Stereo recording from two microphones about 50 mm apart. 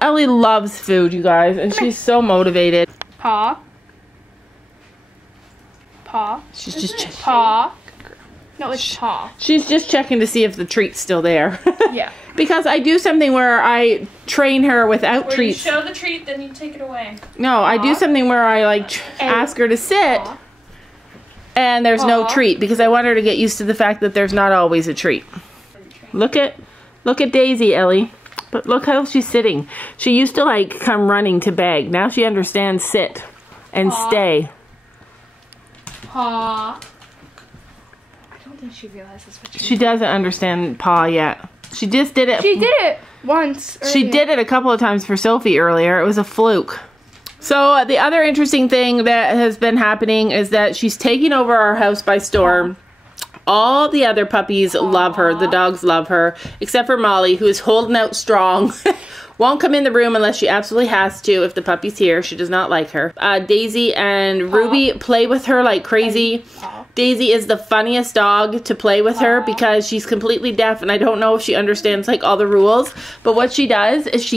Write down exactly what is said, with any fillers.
Ellie loves food, you guys, and she's so motivated. Paw. Paw. She's just checking. Paw. No, it's paw. She's just checking to see if the treat's still there. Yeah. Because I do something where I train her without where treats. You show the treat, then you take it away. No, paw. I do something where I like ask her to sit, paw. and there's paw. no treat because I want her to get used to the fact that there's not always a treat. Look at, look at Daisy, Ellie. But look how she's sitting. She used to like come running to beg. Now she understands sit and paw. stay. Paw. I don't think she realizes what she She doesn't understand paw yet. She just did it. She did it once earlier. She did it a couple of times for Sophie earlier. It was a fluke. So uh, the other interesting thing that has been happening is that she's taking over our house by storm. All the other puppies Aww. love her. The dogs love her. Except for Molly, who is holding out strong. Won't come in the room unless she absolutely has to. If the puppy's here, she does not like her. Uh, Daisy and Ruby Aww. play with her like crazy. Aww. Daisy is the funniest dog to play with Aww. her because she's completely deaf and I don't know if she understands like all the rules. But what she does is she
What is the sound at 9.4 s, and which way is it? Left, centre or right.
Speech, left.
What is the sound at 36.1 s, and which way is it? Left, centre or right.
Speech, centre.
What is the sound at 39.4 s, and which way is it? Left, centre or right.
Speech, left.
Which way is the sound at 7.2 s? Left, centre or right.
Right.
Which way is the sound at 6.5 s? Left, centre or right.
Centre.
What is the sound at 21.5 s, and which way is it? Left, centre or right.
Speech, centre.